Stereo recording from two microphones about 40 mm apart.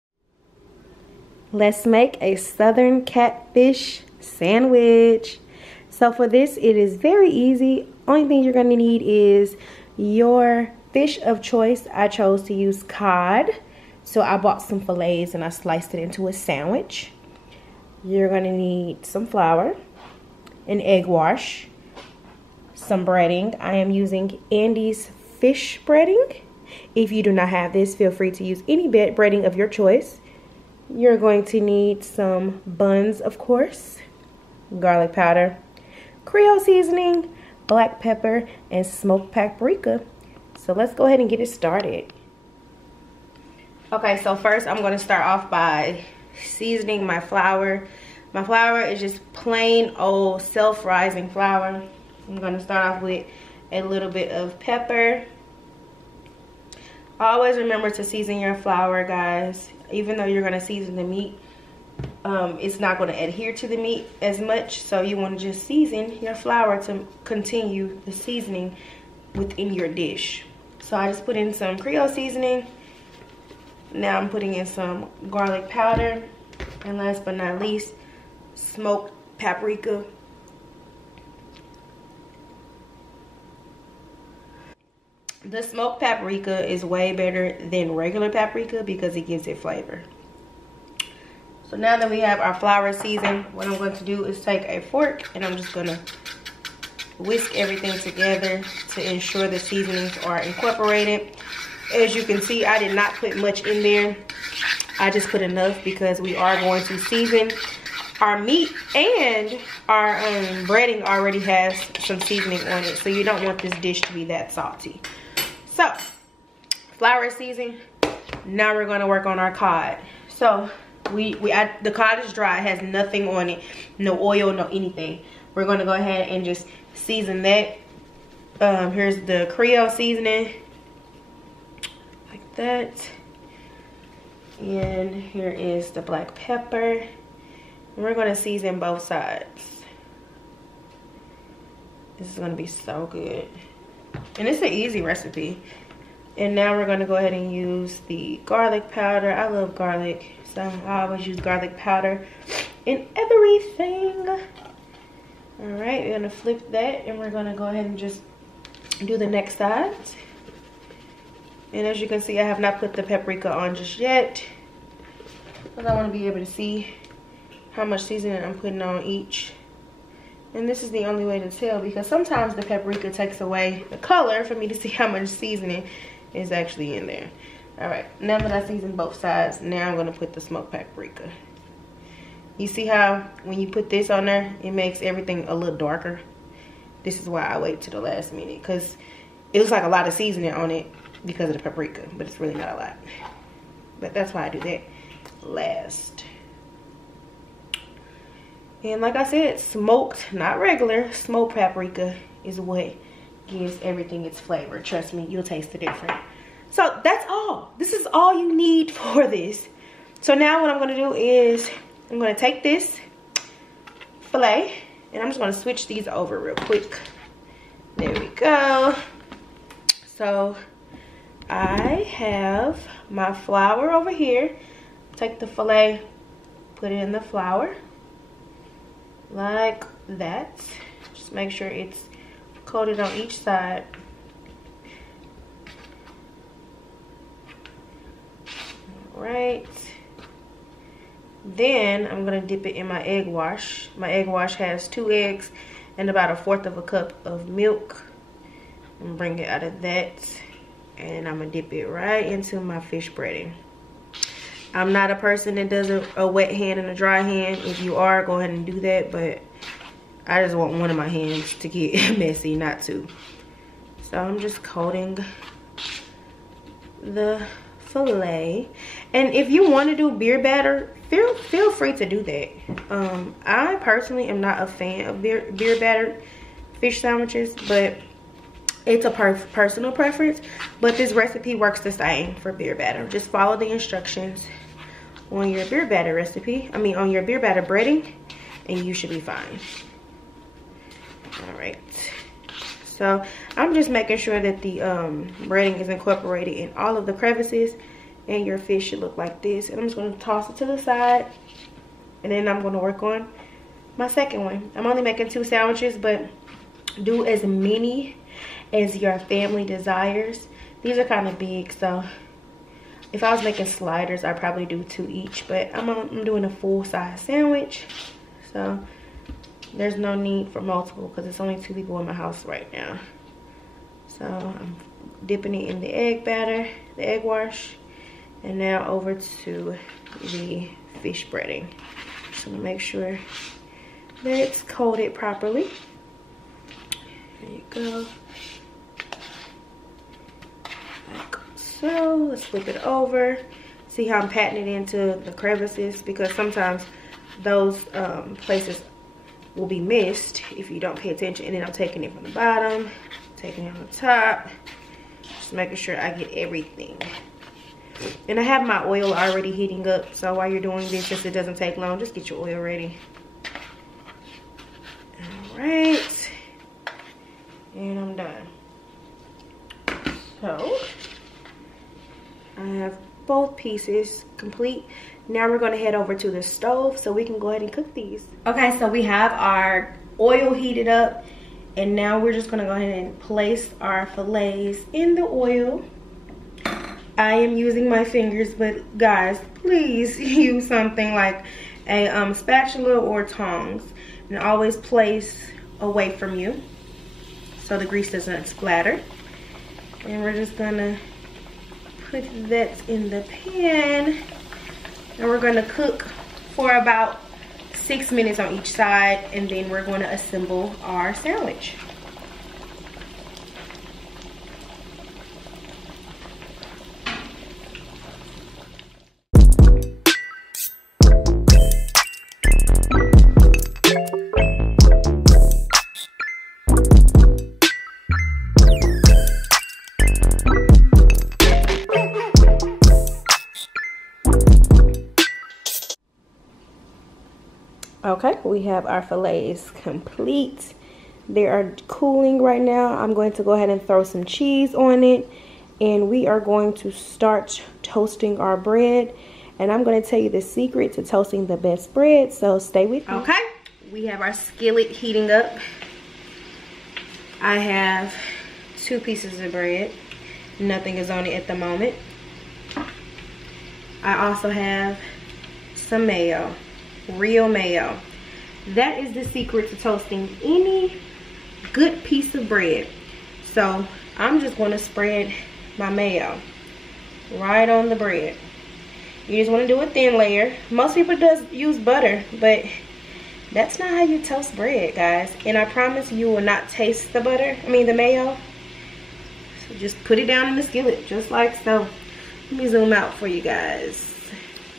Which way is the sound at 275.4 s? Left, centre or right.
Centre.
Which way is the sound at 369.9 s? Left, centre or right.
Centre.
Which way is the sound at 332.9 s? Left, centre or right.
Centre.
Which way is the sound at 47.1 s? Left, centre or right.
Left.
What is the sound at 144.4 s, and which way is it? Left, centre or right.
Speech, centre.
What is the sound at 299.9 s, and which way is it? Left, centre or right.
Speech, centre.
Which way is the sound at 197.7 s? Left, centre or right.
Left.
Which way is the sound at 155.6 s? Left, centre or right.
Centre.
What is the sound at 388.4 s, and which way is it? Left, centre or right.
A woman's voice, left.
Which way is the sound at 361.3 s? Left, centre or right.
Left.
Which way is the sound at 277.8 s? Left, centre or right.
Centre.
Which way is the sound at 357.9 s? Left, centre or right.
Left.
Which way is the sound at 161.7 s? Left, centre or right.
Left.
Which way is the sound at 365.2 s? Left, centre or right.
Centre.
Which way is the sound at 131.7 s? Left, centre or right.
Centre.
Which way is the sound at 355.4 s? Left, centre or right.
Centre.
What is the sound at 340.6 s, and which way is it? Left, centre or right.
Dishes, centre.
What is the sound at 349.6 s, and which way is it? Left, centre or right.
A woman's voice, left.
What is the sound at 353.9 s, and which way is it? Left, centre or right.
Speech, left.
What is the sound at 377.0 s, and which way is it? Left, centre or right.
A woman's voice, left.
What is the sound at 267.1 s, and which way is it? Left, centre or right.
A woman's voice, left.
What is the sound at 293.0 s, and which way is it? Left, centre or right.
Speech, left.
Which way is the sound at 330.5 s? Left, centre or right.
Left.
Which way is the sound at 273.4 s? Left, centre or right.
Left.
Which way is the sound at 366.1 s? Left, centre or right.
Left.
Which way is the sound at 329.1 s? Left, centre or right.
Left.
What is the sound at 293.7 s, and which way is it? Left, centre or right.
A woman's voice, left.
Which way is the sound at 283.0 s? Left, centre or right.
Left.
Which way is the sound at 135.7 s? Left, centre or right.
Centre.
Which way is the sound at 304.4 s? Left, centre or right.
Centre.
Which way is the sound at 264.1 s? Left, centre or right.
Centre.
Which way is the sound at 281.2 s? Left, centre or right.
Left.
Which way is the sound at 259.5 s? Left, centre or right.
Centre.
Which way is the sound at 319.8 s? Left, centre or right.
Centre.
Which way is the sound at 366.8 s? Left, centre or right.
Centre.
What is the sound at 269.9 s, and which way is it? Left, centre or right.
A woman's voice, left.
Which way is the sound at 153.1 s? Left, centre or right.
Left.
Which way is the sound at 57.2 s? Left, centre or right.
Left.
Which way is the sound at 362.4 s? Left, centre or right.
Left.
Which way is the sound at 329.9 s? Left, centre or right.
Centre.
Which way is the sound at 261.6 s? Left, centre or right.
Left.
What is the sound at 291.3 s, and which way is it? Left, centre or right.
Speech, centre.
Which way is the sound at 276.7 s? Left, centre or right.
Left.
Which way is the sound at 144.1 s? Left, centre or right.
Centre.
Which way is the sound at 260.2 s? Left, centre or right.
Left.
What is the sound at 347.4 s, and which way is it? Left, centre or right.
A woman's voice, left.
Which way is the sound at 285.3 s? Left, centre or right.
Centre.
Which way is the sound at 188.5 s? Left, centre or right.
Left.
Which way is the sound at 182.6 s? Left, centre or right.
Left.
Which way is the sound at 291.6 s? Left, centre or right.
Left.